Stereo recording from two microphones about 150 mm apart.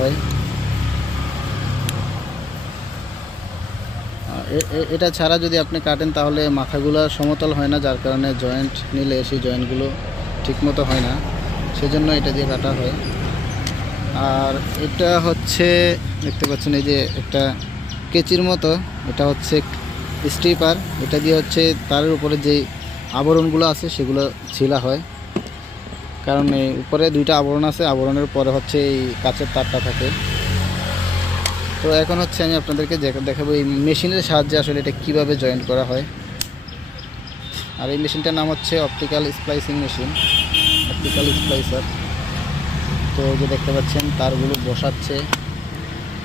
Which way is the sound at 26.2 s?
5° right (ahead or behind).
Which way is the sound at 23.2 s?
10° left (ahead or behind).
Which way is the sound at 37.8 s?
Centre (ahead or behind).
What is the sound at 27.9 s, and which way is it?
Speech, 15° left (ahead or behind).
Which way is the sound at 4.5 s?
Centre (ahead or behind).